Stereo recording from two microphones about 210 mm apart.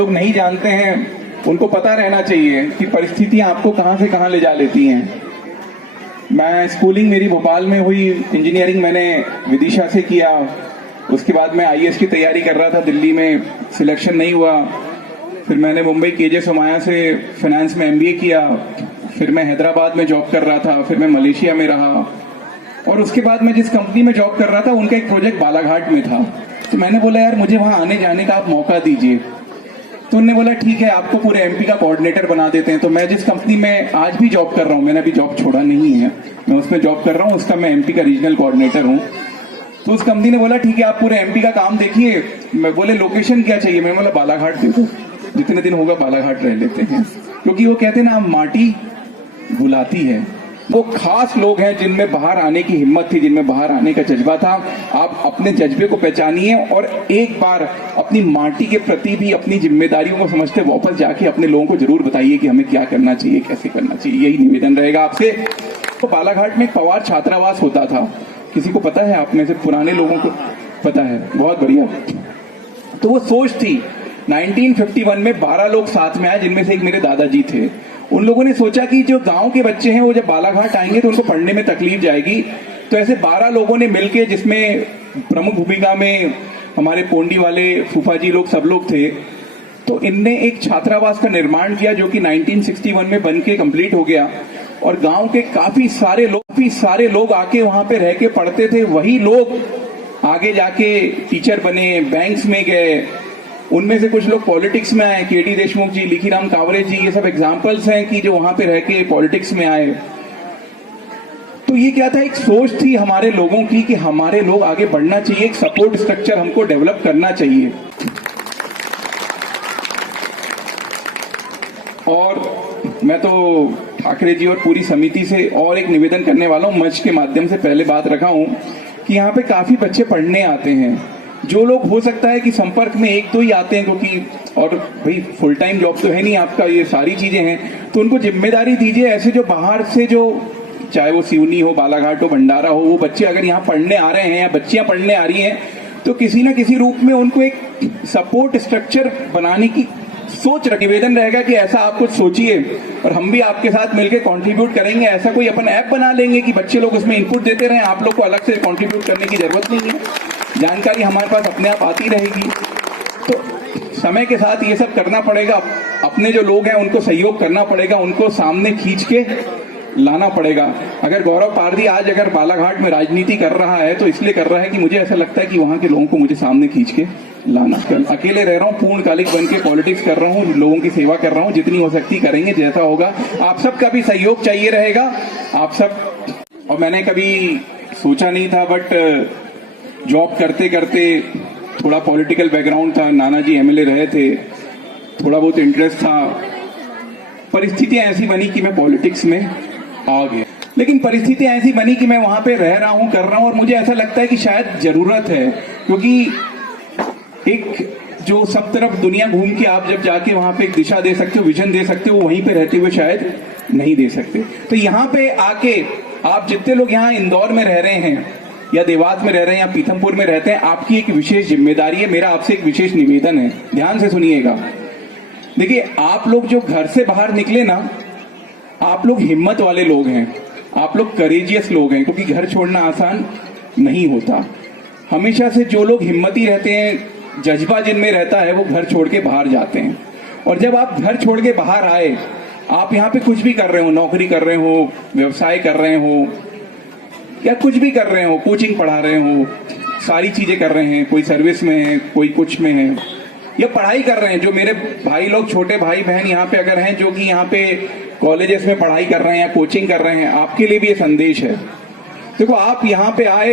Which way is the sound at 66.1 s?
40° right (ahead or behind).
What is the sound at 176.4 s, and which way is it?
Speech, 40° right (ahead or behind).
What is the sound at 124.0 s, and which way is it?
A man's voice, 40° right (ahead or behind).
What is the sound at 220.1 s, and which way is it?
A man's voice, 40° right (ahead or behind).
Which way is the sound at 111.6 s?
40° right (ahead or behind).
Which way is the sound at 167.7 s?
40° right (ahead or behind).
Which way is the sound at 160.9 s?
50° left (ahead or behind).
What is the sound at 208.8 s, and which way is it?
A man's voice, 40° right (ahead or behind).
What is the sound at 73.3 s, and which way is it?
A man's voice, 40° right (ahead or behind).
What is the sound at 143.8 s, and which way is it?
A man's voice, 40° right (ahead or behind).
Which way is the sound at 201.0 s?
40° right (ahead or behind).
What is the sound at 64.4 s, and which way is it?
A man's voice, 35° right (ahead or behind).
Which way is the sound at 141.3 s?
40° right (ahead or behind).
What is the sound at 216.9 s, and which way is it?
A man's voice, 40° right (ahead or behind).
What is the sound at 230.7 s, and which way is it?
A man's voice, 40° right (ahead or behind).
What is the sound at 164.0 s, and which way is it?
A man's voice, 40° right (ahead or behind).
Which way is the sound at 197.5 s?
40° right (ahead or behind).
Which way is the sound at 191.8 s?
40° right (ahead or behind).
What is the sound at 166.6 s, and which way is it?
A man's voice, 40° right (ahead or behind).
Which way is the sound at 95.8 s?
40° right (ahead or behind).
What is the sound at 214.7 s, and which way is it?
A man's voice, 40° right (ahead or behind).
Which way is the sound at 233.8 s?
50° right (ahead or behind).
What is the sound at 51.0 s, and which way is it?
Speech, 40° right (ahead or behind).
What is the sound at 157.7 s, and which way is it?
A man's voice, 40° right (ahead or behind).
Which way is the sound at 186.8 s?
40° right (ahead or behind).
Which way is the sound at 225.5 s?
40° right (ahead or behind).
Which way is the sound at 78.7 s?
40° right (ahead or behind).